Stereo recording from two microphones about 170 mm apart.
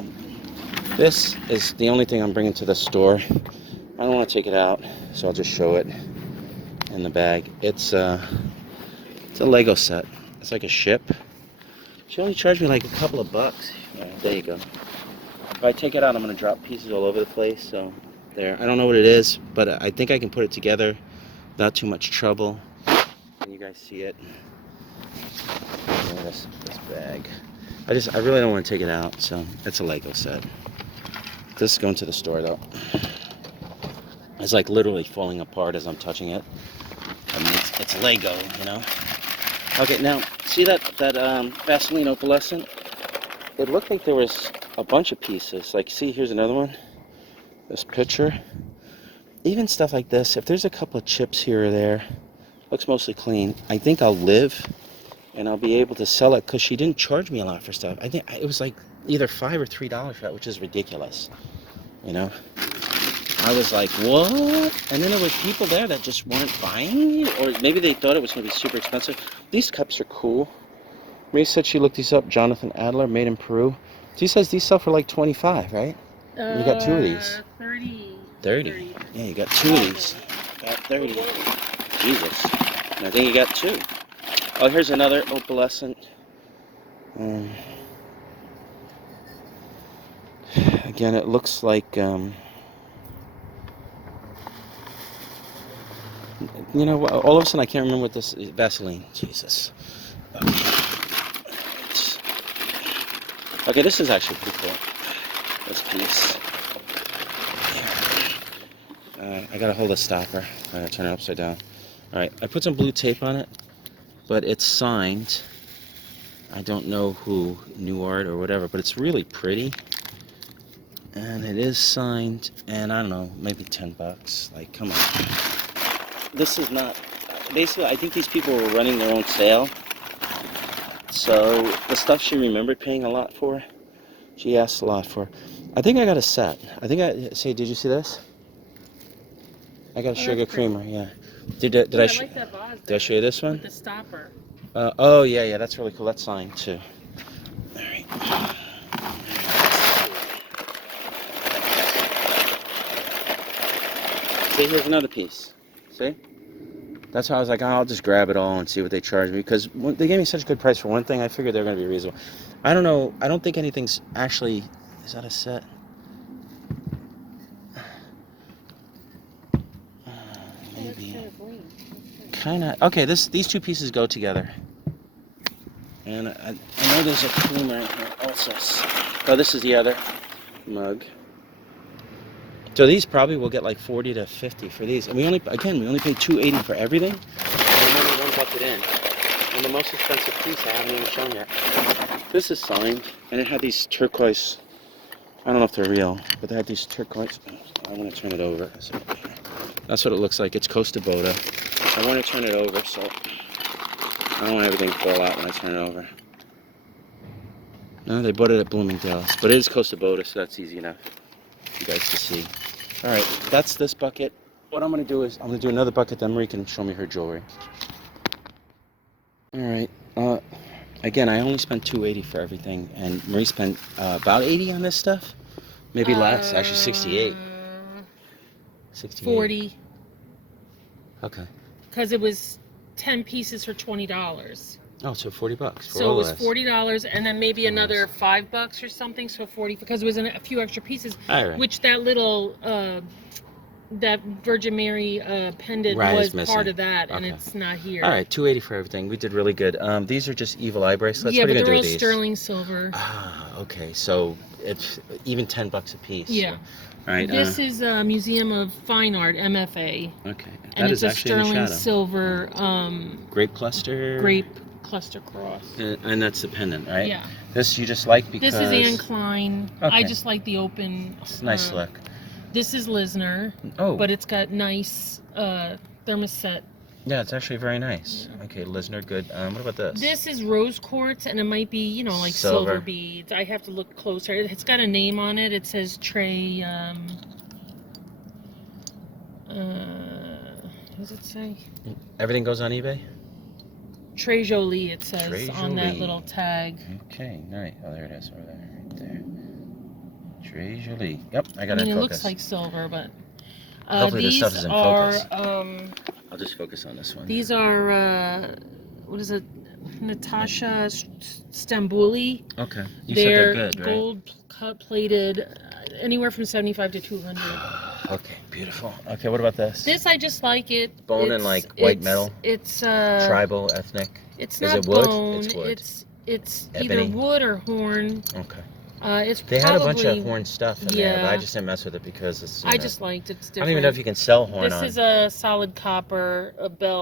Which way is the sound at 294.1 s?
65° right (ahead or behind).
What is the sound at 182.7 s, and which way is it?
Speech, 30° right (ahead or behind).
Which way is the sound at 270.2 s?
55° right (ahead or behind).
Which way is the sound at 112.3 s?
35° right (ahead or behind).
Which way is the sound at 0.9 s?
30° right (ahead or behind).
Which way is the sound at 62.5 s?
20° right (ahead or behind).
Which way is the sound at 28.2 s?
15° right (ahead or behind).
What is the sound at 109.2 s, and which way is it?
Speech, 45° right (ahead or behind).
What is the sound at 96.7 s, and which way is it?
Speech, 35° right (ahead or behind).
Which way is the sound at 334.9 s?
50° right (ahead or behind).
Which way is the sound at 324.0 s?
60° right (ahead or behind).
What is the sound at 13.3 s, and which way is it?
Speech, 55° right (ahead or behind).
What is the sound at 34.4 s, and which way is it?
Speech, 30° right (ahead or behind).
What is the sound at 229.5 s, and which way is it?
Speech, 65° right (ahead or behind).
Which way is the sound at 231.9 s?
65° right (ahead or behind).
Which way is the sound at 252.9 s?
20° right (ahead or behind).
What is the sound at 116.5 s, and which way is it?
Speech, 30° right (ahead or behind).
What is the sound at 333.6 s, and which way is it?
Speech, 20° right (ahead or behind).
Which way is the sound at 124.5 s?
50° right (ahead or behind).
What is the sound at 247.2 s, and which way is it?
Speech, 75° right (ahead or behind).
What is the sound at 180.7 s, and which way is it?
Speech, 25° right (ahead or behind).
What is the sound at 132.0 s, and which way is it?
Speech, 30° right (ahead or behind).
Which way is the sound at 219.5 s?
20° right (ahead or behind).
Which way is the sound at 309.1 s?
60° right (ahead or behind).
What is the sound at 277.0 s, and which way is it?
Speech, 15° right (ahead or behind).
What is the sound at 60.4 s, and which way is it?
Speech, 30° right (ahead or behind).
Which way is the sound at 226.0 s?
65° right (ahead or behind).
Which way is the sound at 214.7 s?
20° right (ahead or behind).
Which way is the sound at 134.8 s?
40° right (ahead or behind).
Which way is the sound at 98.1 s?
25° right (ahead or behind).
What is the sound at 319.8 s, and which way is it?
A woman's voice, 55° right (ahead or behind).